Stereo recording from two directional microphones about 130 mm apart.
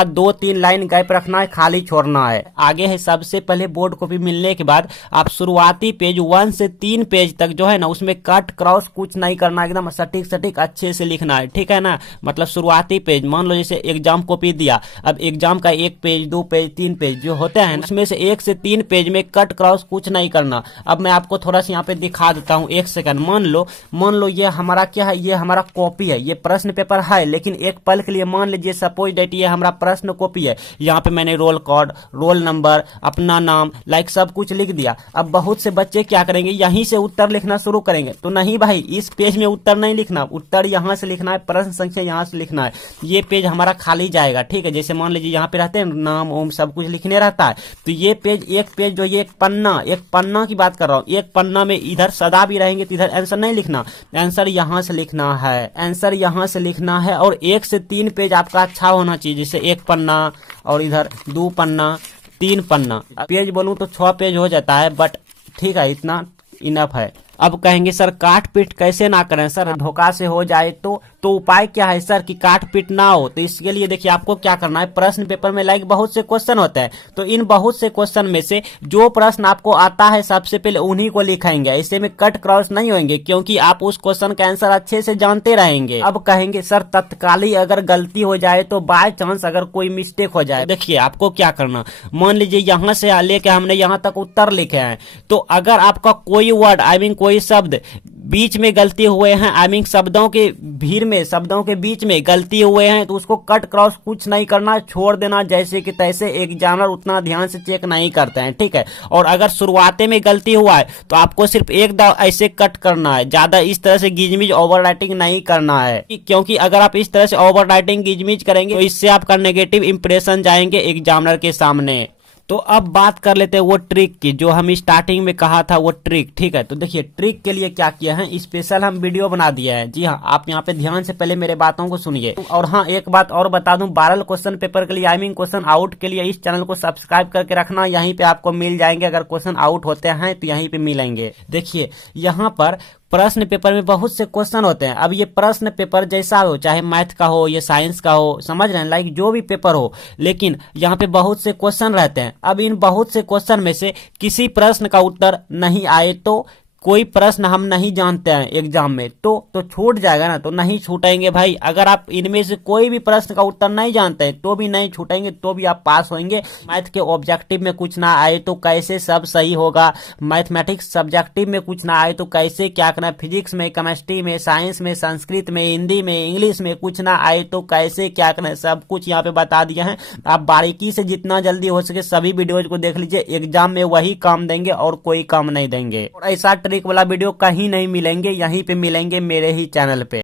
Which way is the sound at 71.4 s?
20° left (ahead or behind).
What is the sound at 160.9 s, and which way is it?
Speech, 45° left (ahead or behind).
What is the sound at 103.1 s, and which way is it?
Speech, 20° left (ahead or behind).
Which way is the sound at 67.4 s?
60° left (ahead or behind).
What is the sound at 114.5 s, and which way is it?
Speech, 30° left (ahead or behind).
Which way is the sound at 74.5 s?
30° left (ahead or behind).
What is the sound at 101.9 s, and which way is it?
Speech, 45° left (ahead or behind).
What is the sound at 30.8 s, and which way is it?
Speech, 50° left (ahead or behind).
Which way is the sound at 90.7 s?
50° left (ahead or behind).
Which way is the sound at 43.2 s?
50° left (ahead or behind).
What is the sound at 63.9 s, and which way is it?
Speech, 35° left (ahead or behind).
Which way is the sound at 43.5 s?
35° left (ahead or behind).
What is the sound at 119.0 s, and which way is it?
Speech, 55° left (ahead or behind).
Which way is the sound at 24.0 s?
30° left (ahead or behind).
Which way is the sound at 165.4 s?
15° left (ahead or behind).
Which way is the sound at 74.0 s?
45° left (ahead or behind).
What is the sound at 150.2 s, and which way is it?
Speech, 50° left (ahead or behind).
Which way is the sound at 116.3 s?
45° left (ahead or behind).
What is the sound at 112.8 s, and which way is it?
Speech, 35° left (ahead or behind).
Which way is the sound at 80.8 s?
20° left (ahead or behind).